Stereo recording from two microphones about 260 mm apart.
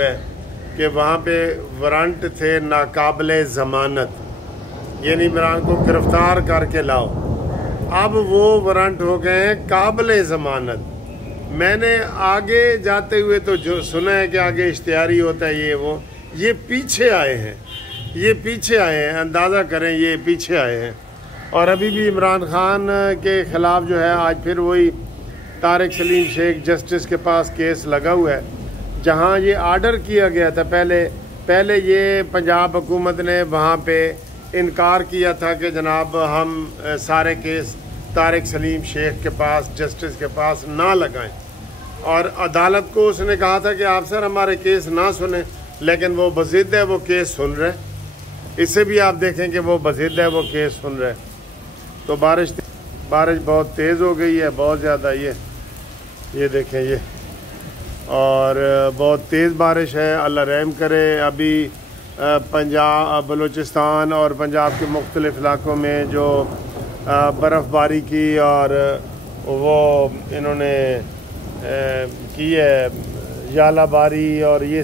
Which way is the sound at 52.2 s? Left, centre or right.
Centre.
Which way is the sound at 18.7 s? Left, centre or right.
Centre.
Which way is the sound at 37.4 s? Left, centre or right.
Centre.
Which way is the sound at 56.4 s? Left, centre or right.
Centre.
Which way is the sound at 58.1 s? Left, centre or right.
Centre.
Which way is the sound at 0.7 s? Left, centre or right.
Centre.